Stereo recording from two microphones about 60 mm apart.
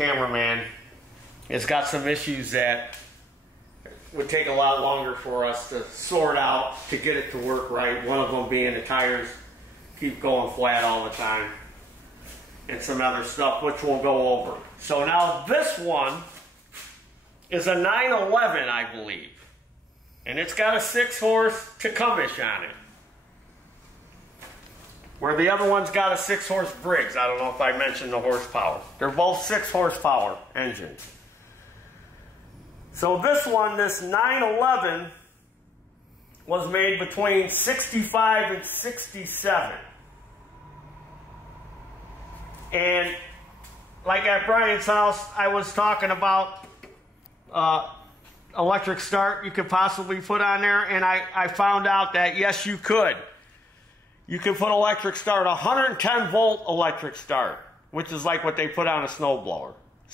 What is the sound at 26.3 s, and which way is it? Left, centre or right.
A man's voice, centre.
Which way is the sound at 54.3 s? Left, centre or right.
Centre.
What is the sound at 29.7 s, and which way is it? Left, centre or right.
Speech, left.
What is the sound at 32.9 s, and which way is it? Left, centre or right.
Speech, left.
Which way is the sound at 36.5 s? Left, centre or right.
Left.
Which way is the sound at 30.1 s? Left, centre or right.
Left.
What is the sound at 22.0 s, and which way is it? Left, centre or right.
Speech, right.